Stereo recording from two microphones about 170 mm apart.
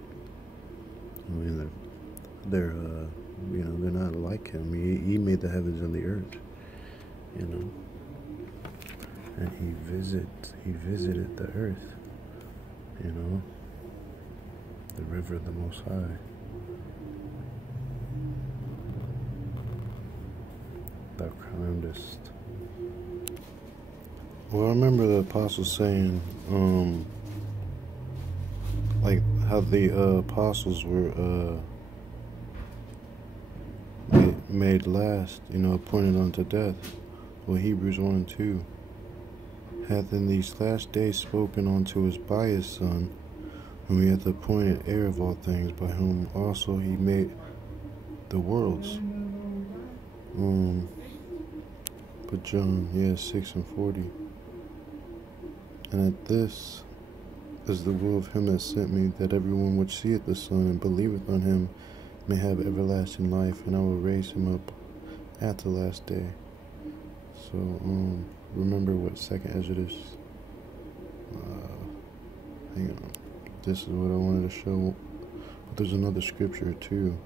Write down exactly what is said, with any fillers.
I mean, they're, they're uh, you know, they're not like him. He, he made the heavens and the earth, you know. And he visit, he visited the earth, you know, the river of the Most High. Thou climbedest. Well, I remember the apostle saying, um, like how the uh, apostles were uh, made, made last, you know, appointed unto death. Well, Hebrews one and two. Hath in these last days spoken unto us by his Son, whom he hath appointed heir of all things, by whom also he made the worlds. Um, but John, yeah, six and forty. And at this is the will of him that sent me, that everyone which seeth the Son and believeth on him may have everlasting life, and I will raise him up at the last day. So, um, remember what second Exodus, uh, hang on, this is what I wanted to show, but there's another scripture too.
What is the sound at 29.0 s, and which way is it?
Speech, 20° right (ahead or behind).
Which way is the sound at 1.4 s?
20° left (ahead or behind).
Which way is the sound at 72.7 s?
15° right (ahead or behind).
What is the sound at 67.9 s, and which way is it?
Speech, 10° right (ahead or behind).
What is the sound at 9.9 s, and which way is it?
Speech, 15° right (ahead or behind).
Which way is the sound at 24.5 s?
15° right (ahead or behind).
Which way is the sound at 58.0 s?
20° right (ahead or behind).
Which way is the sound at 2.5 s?
15° left (ahead or behind).